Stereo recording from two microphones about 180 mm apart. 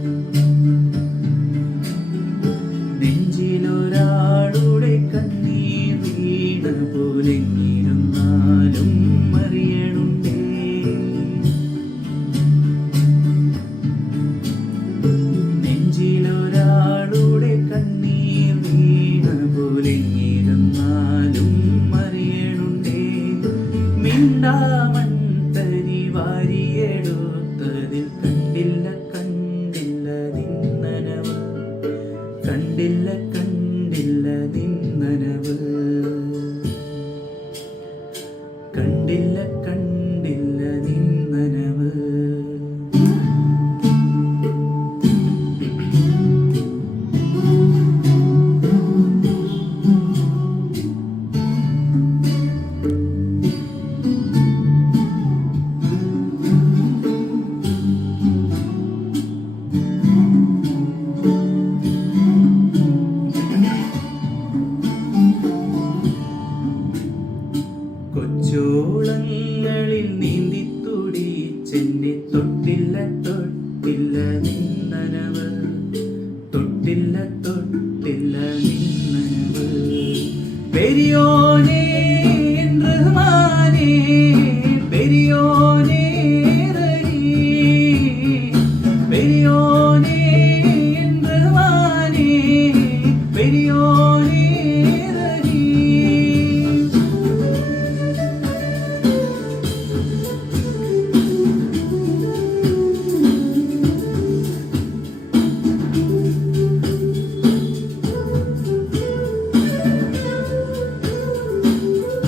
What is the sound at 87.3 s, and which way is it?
Music, 20° left (ahead or behind).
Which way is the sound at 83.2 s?
20° left (ahead or behind).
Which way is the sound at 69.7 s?
20° left (ahead or behind).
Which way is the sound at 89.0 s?
20° left (ahead or behind).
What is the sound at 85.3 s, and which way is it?
Music, 20° left (ahead or behind).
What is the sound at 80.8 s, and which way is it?
Music, 20° left (ahead or behind).